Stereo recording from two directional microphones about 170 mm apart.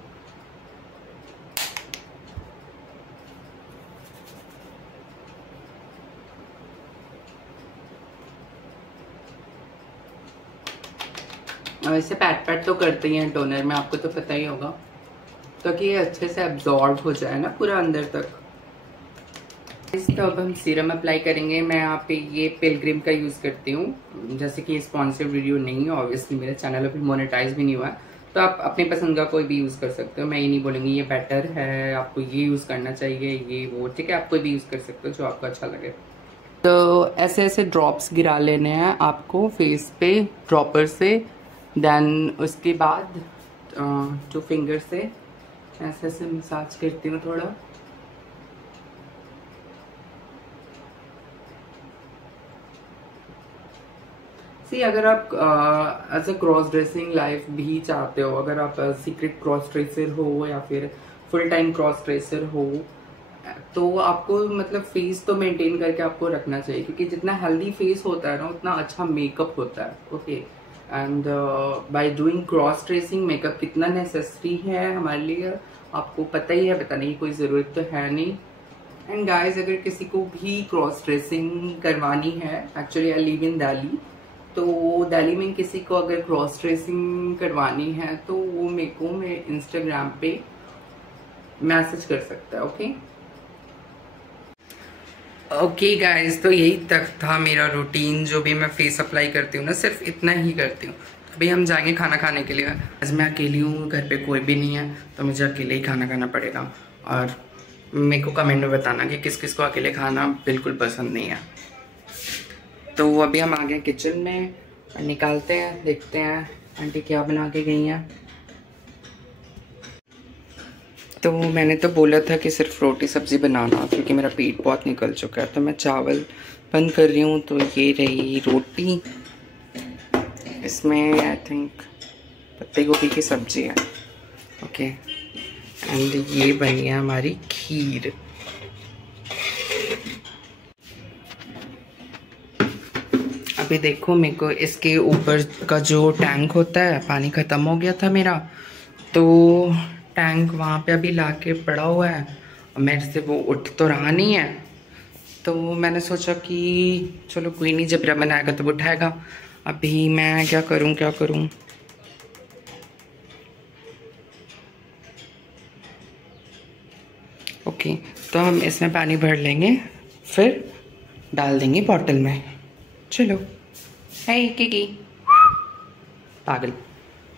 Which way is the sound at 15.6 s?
5° right (ahead or behind).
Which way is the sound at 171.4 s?
20° right (ahead or behind).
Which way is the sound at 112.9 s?
15° right (ahead or behind).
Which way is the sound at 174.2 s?
Centre (ahead or behind).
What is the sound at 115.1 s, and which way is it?
Speech, 15° right (ahead or behind).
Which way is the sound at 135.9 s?
5° right (ahead or behind).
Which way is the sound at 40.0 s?
5° left (ahead or behind).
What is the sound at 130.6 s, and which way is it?
Speech, centre (ahead or behind).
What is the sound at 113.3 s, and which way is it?
Speech, 30° right (ahead or behind).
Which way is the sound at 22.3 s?
5° right (ahead or behind).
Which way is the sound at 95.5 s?
10° right (ahead or behind).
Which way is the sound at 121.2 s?
5° right (ahead or behind).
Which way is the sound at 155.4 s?
10° right (ahead or behind).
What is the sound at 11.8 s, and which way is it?
Speech, 5° right (ahead or behind).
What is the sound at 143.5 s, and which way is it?
Speech, 10° right (ahead or behind).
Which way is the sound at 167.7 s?
5° right (ahead or behind).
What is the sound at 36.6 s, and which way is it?
Speech, 20° right (ahead or behind).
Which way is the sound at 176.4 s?
5° right (ahead or behind).